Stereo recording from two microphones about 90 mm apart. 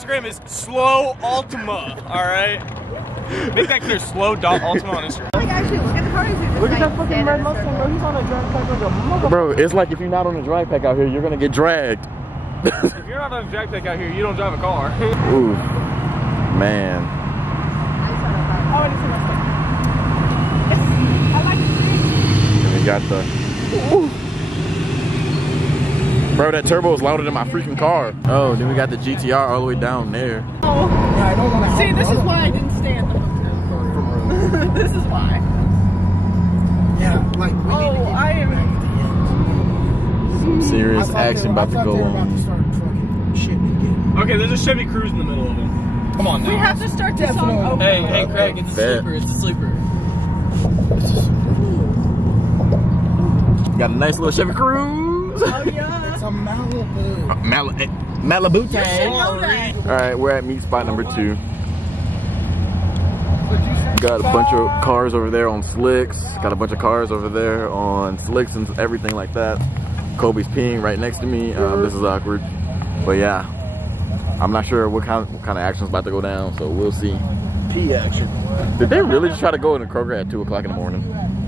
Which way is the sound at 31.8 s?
20° left (ahead or behind).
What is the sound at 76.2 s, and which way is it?
Speech, 15° right (ahead or behind).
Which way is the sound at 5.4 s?
20° left (ahead or behind).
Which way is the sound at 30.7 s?
20° right (ahead or behind).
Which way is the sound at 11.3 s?
15° right (ahead or behind).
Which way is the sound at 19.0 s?
20° right (ahead or behind).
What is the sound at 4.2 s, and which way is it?
Speech, 5° right (ahead or behind).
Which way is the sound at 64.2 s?
20° left (ahead or behind).